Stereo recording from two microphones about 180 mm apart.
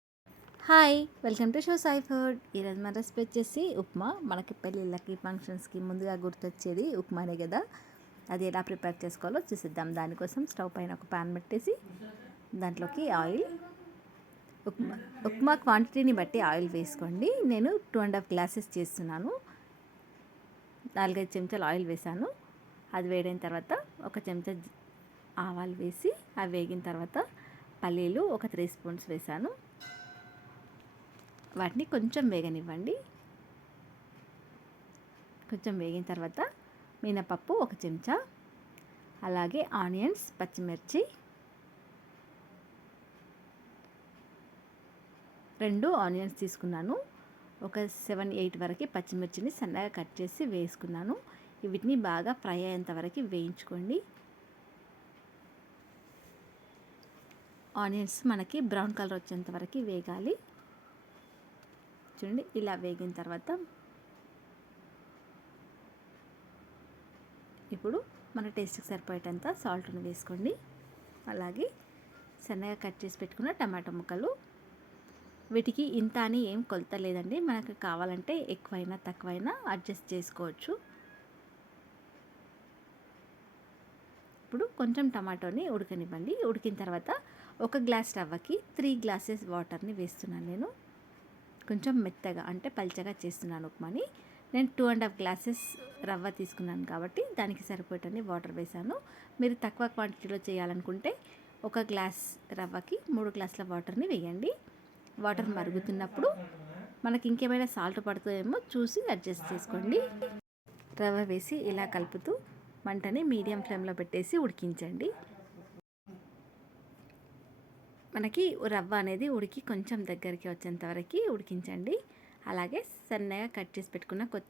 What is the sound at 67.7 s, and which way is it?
A woman's voice, 10° right (ahead or behind).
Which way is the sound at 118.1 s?
10° right (ahead or behind).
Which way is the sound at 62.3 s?
10° right (ahead or behind).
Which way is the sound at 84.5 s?
10° right (ahead or behind).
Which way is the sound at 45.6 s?
10° right (ahead or behind).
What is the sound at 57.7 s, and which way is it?
A woman's voice, 10° right (ahead or behind).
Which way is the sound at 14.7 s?
15° right (ahead or behind).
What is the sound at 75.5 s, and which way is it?
A woman's voice, 10° right (ahead or behind).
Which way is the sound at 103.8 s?
5° right (ahead or behind).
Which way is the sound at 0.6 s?
25° right (ahead or behind).